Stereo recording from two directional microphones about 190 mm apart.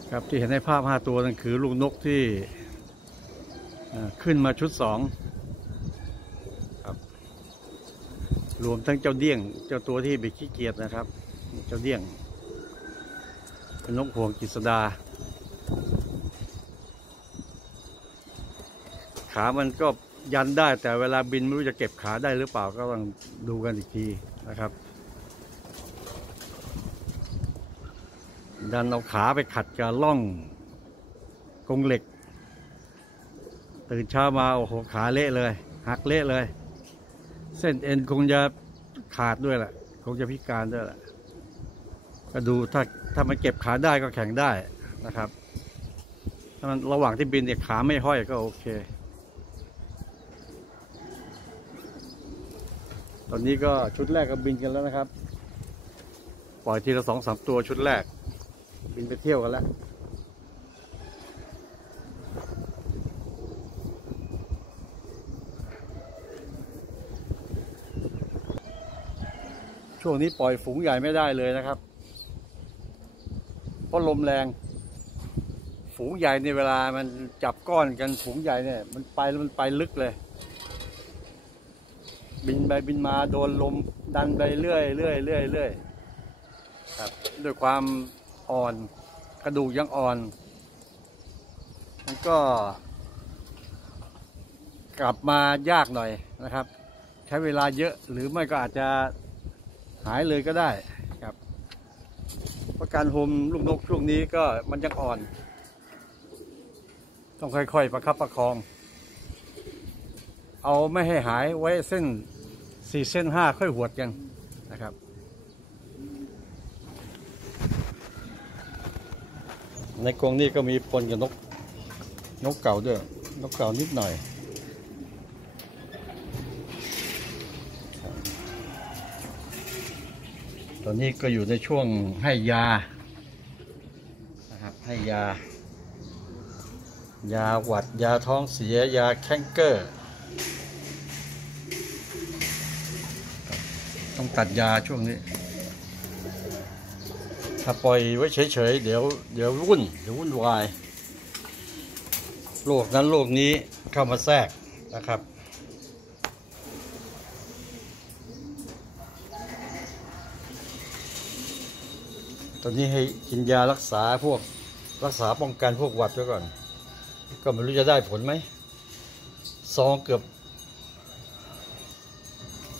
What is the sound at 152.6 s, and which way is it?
Speech, 5° right (ahead or behind).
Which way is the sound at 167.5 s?
5° right (ahead or behind).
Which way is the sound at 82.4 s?
10° right (ahead or behind).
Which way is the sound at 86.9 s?
30° right (ahead or behind).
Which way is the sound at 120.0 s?
30° right (ahead or behind).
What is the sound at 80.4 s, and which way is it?
Mechanisms, 30° right (ahead or behind).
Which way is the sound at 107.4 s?
5° right (ahead or behind).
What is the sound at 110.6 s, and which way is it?
Speech, 5° right (ahead or behind).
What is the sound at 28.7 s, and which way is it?
Speech, 5° right (ahead or behind).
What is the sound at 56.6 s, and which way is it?
Speech, 10° right (ahead or behind).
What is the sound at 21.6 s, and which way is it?
Speech, 5° right (ahead or behind).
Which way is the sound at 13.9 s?
Centre (ahead or behind).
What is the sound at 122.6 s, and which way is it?
Speech, 25° right (ahead or behind).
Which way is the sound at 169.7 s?
10° right (ahead or behind).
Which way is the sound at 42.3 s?
Centre (ahead or behind).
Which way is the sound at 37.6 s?
5° right (ahead or behind).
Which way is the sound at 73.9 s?
10° right (ahead or behind).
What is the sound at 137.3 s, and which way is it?
Speech, centre (ahead or behind).